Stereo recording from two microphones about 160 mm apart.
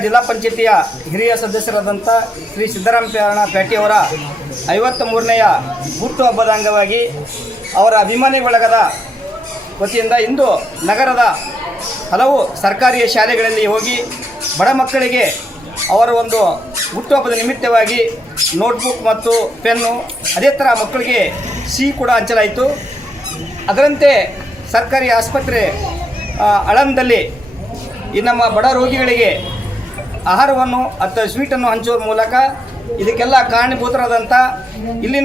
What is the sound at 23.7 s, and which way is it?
A man's voice, centre (ahead or behind).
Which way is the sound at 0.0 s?
5° left (ahead or behind).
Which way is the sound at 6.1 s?
20° right (ahead or behind).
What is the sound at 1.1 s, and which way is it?
Speech, 25° left (ahead or behind).